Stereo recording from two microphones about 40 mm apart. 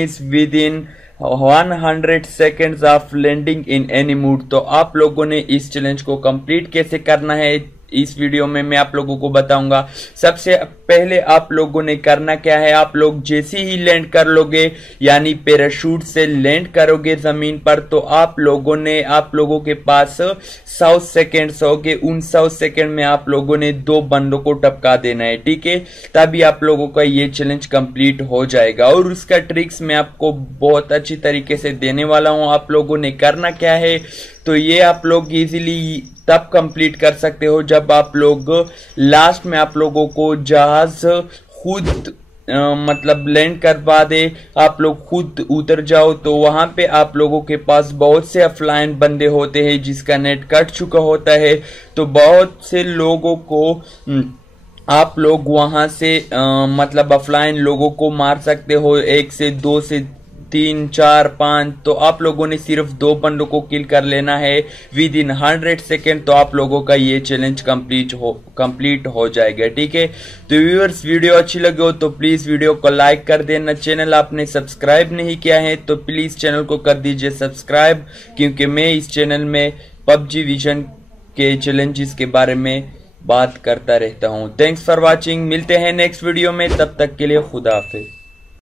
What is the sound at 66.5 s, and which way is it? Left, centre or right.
Speech, centre.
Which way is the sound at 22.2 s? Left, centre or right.
Centre.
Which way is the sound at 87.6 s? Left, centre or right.
Centre.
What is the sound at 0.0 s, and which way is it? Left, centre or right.
Speech, centre.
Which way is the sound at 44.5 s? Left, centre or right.
Left.